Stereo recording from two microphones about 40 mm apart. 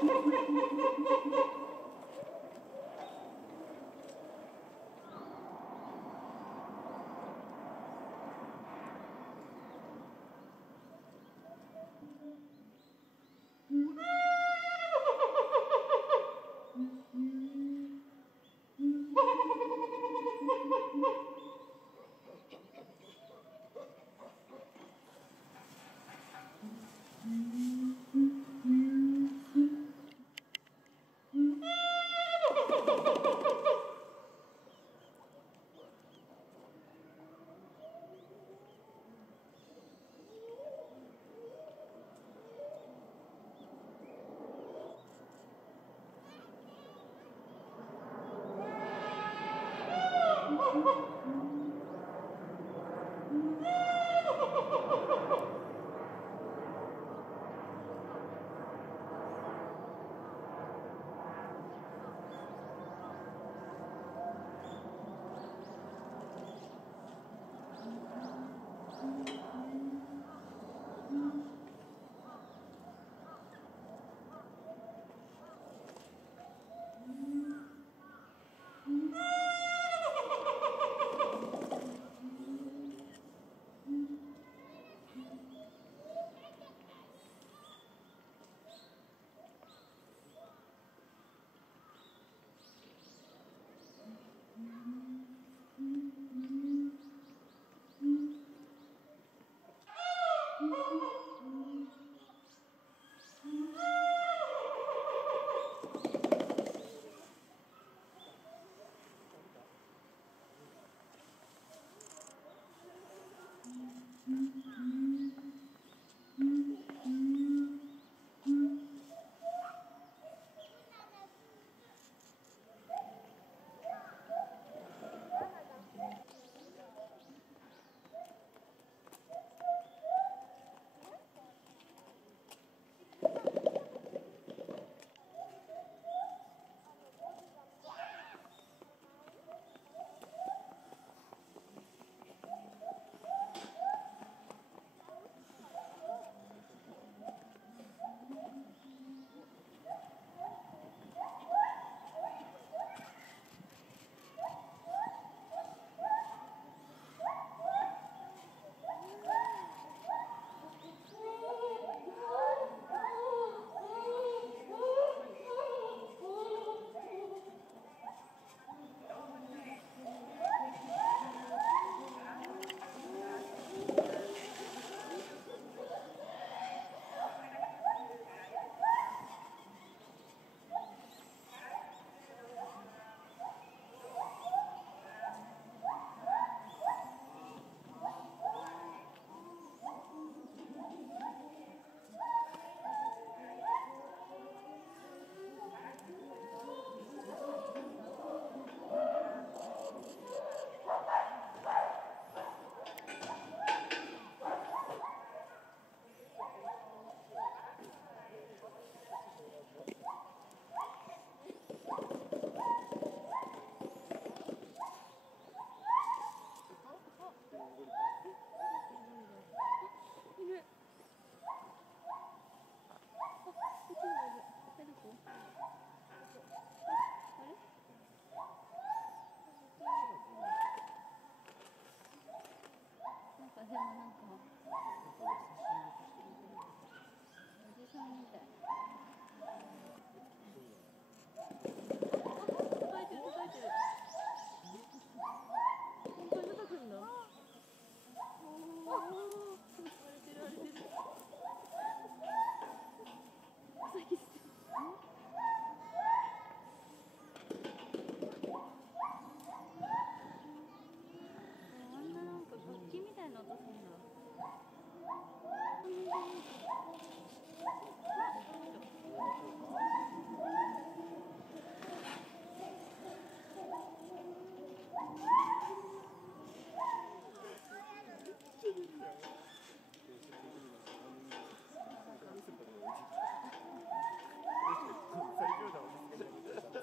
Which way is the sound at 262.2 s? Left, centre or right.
Centre.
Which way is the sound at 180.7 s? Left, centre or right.
Centre.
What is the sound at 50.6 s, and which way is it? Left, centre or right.
Honk, centre.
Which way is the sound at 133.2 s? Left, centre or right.
Centre.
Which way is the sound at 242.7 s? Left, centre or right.
Centre.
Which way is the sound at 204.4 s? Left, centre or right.
Centre.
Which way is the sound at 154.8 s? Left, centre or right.
Centre.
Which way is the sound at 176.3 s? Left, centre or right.
Centre.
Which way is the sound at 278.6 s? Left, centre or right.
Centre.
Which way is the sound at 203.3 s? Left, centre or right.
Centre.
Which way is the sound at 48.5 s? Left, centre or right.
Centre.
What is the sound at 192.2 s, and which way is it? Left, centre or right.
Music, centre.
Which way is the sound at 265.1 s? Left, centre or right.
Centre.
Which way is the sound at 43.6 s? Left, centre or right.
Centre.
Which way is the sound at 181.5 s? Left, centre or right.
Centre.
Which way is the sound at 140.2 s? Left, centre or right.
Centre.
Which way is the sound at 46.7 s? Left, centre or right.
Centre.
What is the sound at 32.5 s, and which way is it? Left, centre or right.
Bird, centre.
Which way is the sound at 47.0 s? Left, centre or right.
Centre.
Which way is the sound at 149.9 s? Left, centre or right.
Centre.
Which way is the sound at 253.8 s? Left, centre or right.
Left.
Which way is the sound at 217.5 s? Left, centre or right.
Centre.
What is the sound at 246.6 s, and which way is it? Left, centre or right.
Bird, centre.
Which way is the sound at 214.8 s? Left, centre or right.
Centre.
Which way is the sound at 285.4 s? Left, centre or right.
Left.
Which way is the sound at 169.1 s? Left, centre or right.
Centre.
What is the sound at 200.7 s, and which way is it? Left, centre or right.
Dog, centre.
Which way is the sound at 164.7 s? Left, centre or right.
Centre.